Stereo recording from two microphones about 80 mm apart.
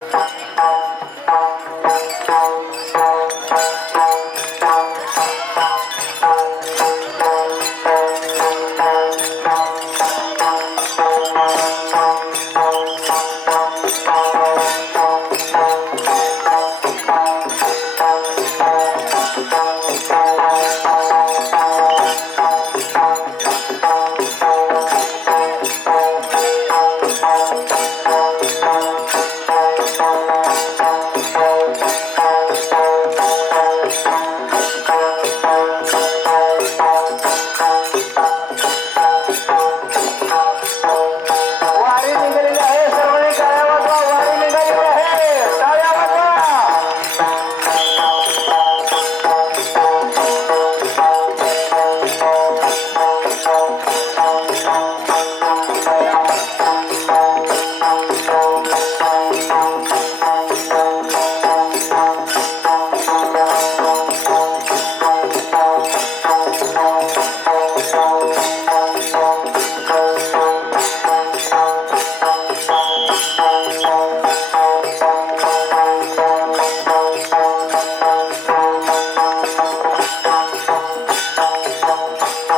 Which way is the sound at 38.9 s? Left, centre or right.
Centre.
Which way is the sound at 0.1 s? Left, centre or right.
Centre.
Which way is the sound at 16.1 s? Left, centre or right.
Centre.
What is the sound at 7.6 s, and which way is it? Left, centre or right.
Music, centre.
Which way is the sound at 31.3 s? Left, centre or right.
Centre.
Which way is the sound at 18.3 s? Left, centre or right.
Centre.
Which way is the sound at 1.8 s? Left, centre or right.
Centre.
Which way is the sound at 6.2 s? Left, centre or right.
Centre.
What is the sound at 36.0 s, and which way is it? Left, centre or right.
Music, centre.